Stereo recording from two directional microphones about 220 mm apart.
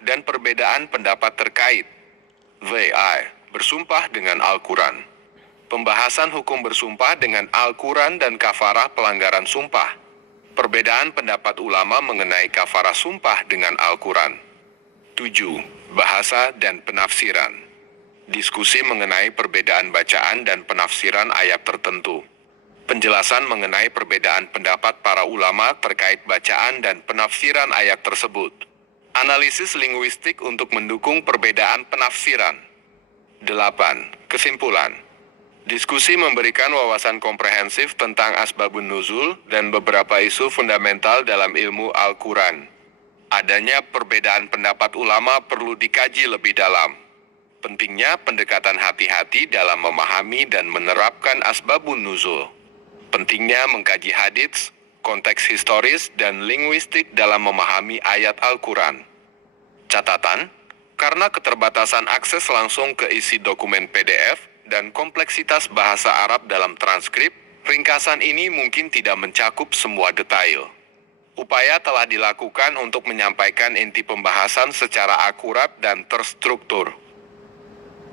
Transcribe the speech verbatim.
dan perbedaan pendapat terkait. V I. Bersumpah dengan Al-Quran. Pembahasan hukum bersumpah dengan Al-Quran dan kafarah pelanggaran sumpah. Perbedaan pendapat ulama mengenai kafarah sumpah dengan Al-Quran. tujuh. Bahasa dan penafsiran. Diskusi mengenai perbedaan bacaan dan penafsiran ayat tertentu. Penjelasan mengenai perbedaan pendapat para ulama terkait bacaan dan penafsiran ayat tersebut. Analisis linguistik untuk mendukung perbedaan penafsiran. delapan. Kesimpulan. Diskusi memberikan wawasan komprehensif tentang asbabun nuzul dan beberapa isu fundamental dalam ilmu Al-Quran. Adanya perbedaan pendapat ulama perlu dikaji lebih dalam. Pentingnya pendekatan hati-hati dalam memahami dan menerapkan asbabun nuzul. Pentingnya mengkaji hadits, konteks historis, dan linguistik dalam memahami ayat Al-Quran. Catatan, karena keterbatasan akses langsung ke isi dokumen P D F dan kompleksitas bahasa Arab dalam transkrip, ringkasan ini mungkin tidak mencakup semua detail. Upaya telah dilakukan untuk menyampaikan inti pembahasan secara akurat dan terstruktur.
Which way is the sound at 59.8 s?
55° right (ahead or behind).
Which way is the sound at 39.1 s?
55° right (ahead or behind).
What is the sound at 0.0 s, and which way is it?
A man's voice, 55° right (ahead or behind).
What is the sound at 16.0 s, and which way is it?
A man's voice, 55° right (ahead or behind).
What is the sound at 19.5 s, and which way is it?
A man's voice, 55° right (ahead or behind).